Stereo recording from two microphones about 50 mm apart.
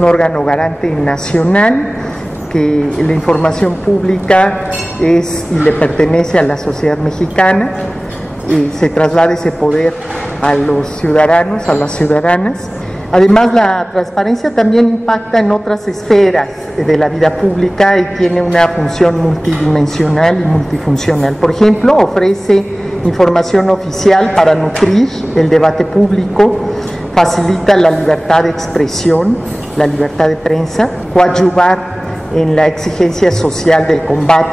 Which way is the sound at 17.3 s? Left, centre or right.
Centre.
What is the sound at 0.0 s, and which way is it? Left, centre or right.
A woman's voice, centre.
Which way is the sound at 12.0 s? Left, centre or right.
Left.